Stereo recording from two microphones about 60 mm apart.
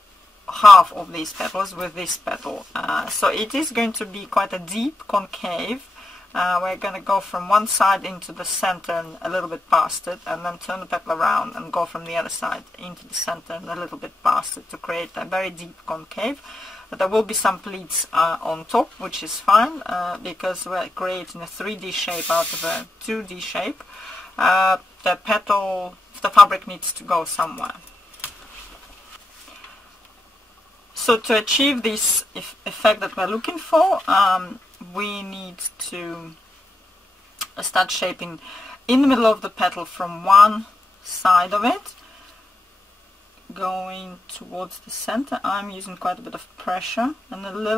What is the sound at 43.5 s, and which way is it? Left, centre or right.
Speech, centre.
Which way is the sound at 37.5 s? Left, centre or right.
Centre.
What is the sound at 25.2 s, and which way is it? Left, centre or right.
Speech, centre.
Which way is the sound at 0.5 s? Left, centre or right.
Centre.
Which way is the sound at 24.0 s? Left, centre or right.
Centre.